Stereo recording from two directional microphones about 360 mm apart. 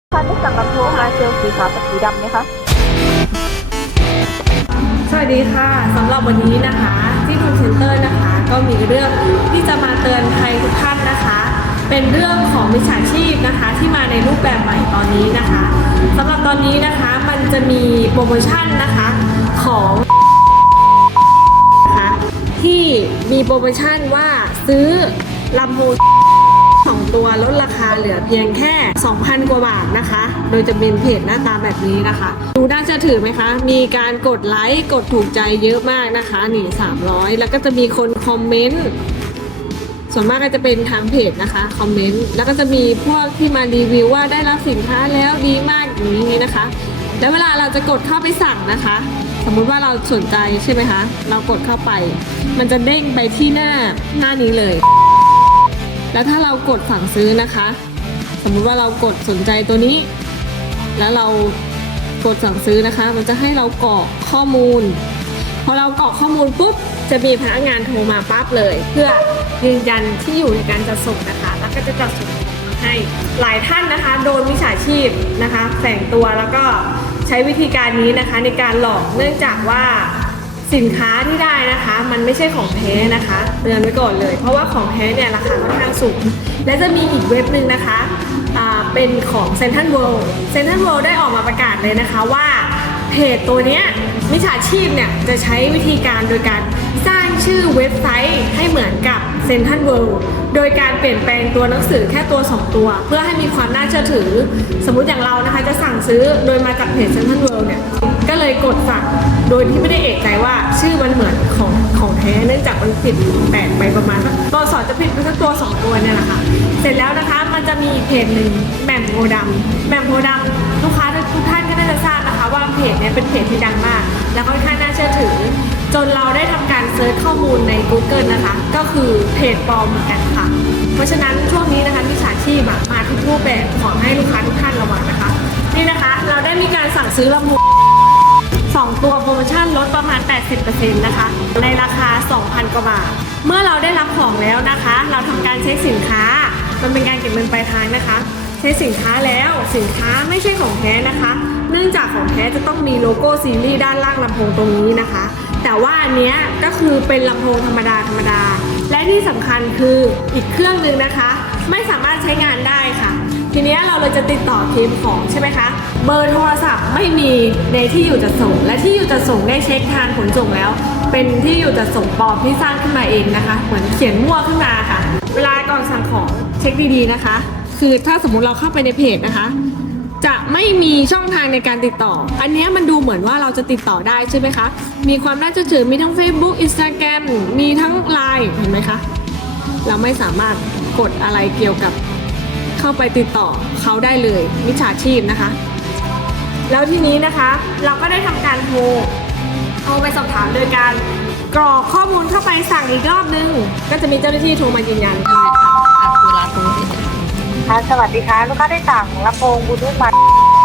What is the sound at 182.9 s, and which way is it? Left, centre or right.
Speech, left.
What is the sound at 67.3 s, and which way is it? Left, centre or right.
A woman's voice, left.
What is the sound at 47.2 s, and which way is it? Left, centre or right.
A woman's voice, left.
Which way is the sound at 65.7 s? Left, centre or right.
Left.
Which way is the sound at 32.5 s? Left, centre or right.
Centre.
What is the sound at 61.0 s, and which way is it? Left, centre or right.
A woman's voice, left.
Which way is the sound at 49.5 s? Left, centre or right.
Left.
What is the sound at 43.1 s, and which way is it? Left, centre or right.
Speech, left.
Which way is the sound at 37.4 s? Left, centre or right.
Left.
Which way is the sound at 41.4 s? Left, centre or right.
Left.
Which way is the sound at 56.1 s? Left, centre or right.
Left.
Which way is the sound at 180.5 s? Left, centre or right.
Left.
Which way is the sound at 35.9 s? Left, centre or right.
Left.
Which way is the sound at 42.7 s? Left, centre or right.
Centre.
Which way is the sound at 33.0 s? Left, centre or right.
Centre.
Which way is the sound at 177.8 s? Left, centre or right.
Left.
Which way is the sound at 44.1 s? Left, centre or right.
Left.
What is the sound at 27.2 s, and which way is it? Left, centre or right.
Speech, left.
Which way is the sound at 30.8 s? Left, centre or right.
Centre.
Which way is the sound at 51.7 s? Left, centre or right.
Left.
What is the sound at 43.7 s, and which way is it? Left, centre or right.
Speech, centre.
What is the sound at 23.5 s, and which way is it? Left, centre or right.
Speech, left.